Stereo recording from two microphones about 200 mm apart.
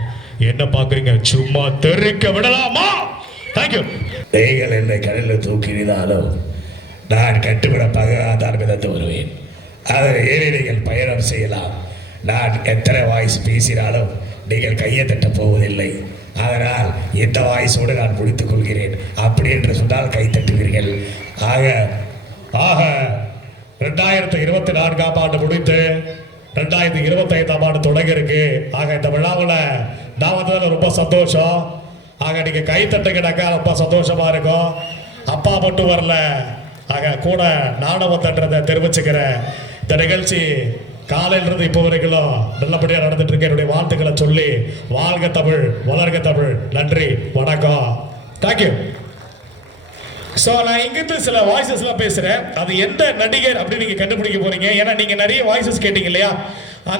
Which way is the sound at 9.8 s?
55° right (ahead or behind).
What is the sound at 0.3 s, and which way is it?
A man's voice, centre (ahead or behind).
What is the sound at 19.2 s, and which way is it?
A man's voice, 55° right (ahead or behind).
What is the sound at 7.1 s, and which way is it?
A man's voice, 55° right (ahead or behind).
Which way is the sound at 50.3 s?
65° right (ahead or behind).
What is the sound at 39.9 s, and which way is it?
A man's voice, 60° right (ahead or behind).